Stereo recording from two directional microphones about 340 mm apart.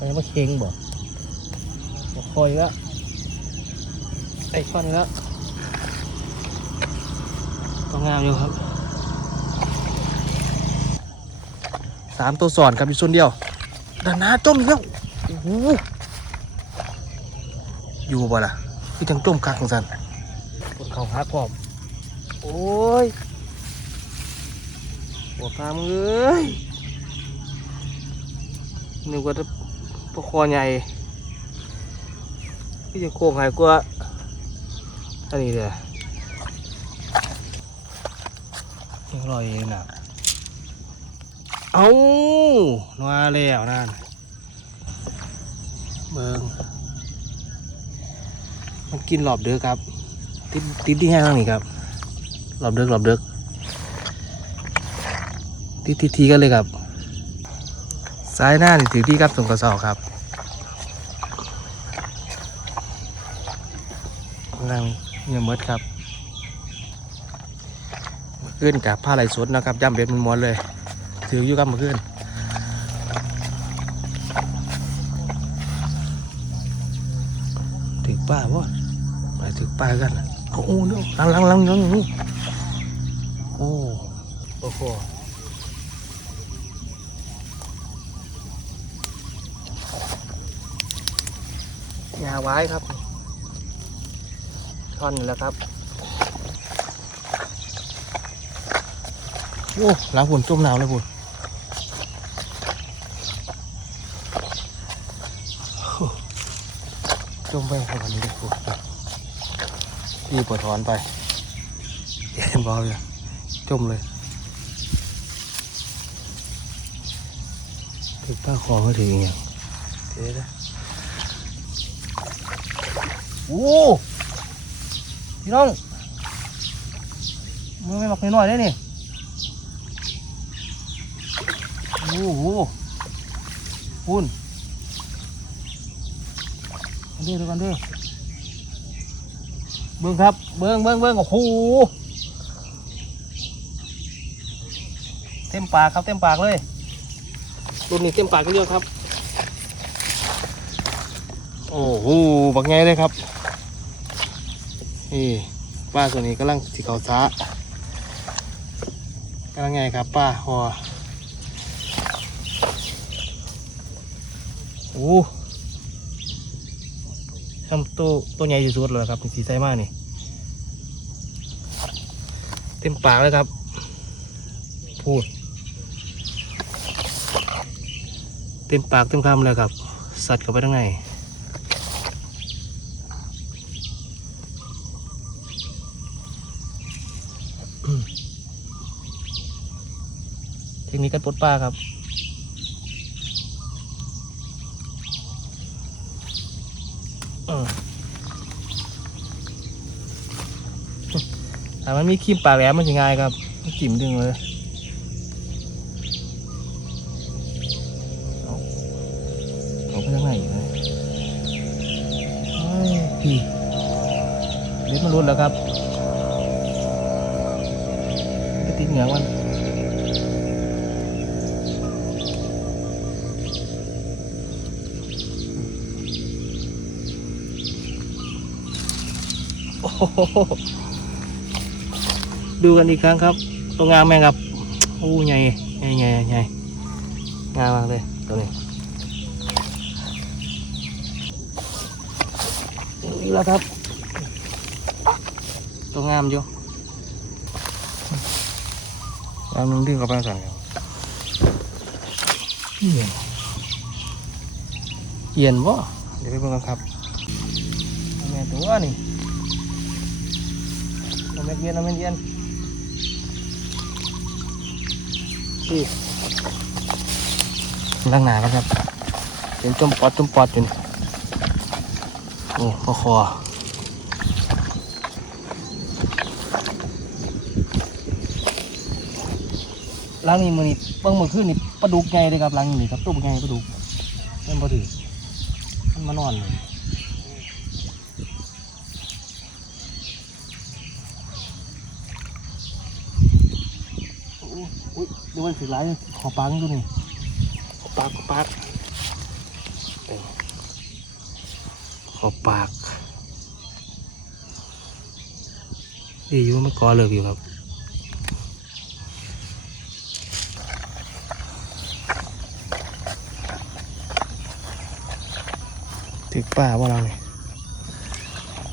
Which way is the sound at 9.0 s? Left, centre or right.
Centre.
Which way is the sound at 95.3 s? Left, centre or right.
Centre.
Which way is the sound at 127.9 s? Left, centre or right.
Centre.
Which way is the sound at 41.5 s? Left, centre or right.
Centre.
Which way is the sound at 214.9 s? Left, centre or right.
Centre.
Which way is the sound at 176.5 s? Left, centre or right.
Centre.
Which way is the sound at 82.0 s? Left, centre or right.
Centre.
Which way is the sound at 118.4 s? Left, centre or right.
Right.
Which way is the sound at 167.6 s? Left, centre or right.
Centre.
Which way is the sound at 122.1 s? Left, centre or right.
Centre.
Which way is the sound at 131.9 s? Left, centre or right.
Centre.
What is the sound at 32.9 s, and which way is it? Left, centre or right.
Speech, centre.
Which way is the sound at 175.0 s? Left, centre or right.
Right.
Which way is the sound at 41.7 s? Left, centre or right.
Right.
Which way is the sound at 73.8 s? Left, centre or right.
Centre.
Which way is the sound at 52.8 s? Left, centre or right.
Centre.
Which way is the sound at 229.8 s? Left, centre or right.
Centre.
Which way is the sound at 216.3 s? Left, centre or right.
Centre.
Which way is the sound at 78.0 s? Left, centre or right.
Centre.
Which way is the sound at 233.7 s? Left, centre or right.
Right.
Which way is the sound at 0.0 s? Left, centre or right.
Centre.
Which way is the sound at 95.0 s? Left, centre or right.
Centre.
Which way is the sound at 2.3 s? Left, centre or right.
Right.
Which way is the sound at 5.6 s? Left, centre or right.
Right.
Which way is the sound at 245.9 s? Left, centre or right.
Centre.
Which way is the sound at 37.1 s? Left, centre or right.
Centre.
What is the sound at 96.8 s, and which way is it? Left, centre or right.
Horse, centre.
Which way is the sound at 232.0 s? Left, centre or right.
Centre.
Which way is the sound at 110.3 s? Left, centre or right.
Centre.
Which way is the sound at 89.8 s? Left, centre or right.
Centre.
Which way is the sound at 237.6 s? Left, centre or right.
Centre.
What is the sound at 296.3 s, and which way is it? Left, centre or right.
Speech, centre.